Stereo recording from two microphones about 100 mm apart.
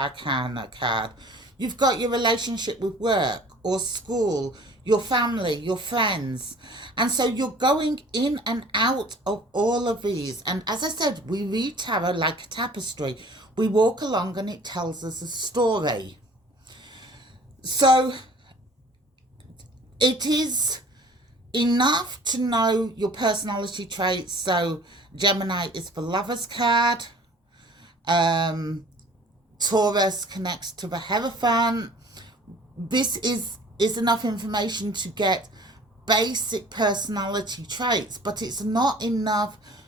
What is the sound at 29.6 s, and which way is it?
A woman's voice, 45° right (ahead or behind).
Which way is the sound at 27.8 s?
50° right (ahead or behind).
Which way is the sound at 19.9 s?
45° right (ahead or behind).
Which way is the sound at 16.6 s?
50° right (ahead or behind).